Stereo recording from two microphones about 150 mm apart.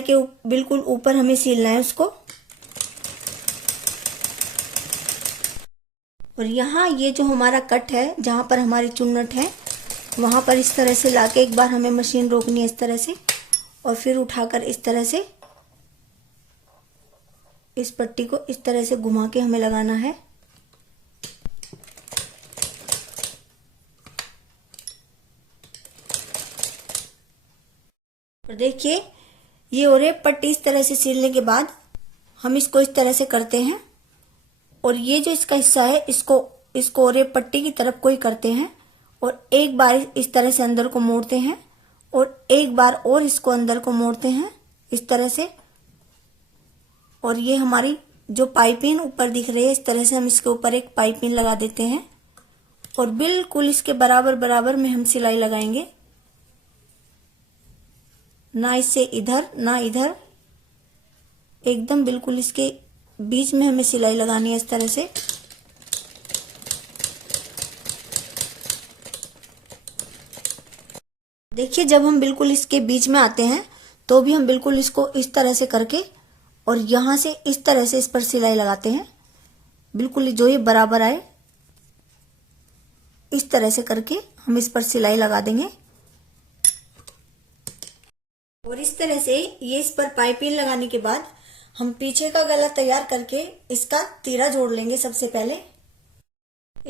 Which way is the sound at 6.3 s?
55° right (ahead or behind).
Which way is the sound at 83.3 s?
20° right (ahead or behind).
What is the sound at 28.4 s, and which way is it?
Speech, 50° right (ahead or behind).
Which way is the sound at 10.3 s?
65° right (ahead or behind).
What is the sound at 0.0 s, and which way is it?
Speech, 50° right (ahead or behind).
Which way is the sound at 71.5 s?
45° right (ahead or behind).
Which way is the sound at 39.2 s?
30° right (ahead or behind).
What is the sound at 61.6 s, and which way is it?
Speech, 35° right (ahead or behind).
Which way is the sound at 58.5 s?
35° right (ahead or behind).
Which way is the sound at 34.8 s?
35° right (ahead or behind).